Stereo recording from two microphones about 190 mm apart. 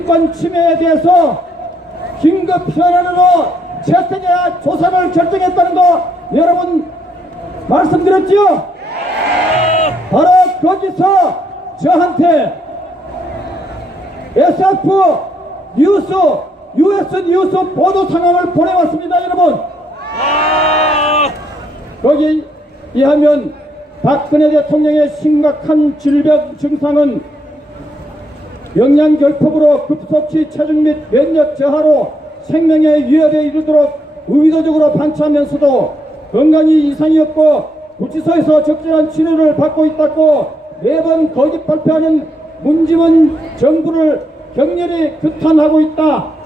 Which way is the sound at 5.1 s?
20° left (ahead or behind).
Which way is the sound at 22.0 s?
25° left (ahead or behind).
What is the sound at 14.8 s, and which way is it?
A man's voice, 20° left (ahead or behind).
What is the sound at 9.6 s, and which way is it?
Whoop, 35° left (ahead or behind).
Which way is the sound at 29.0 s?
20° left (ahead or behind).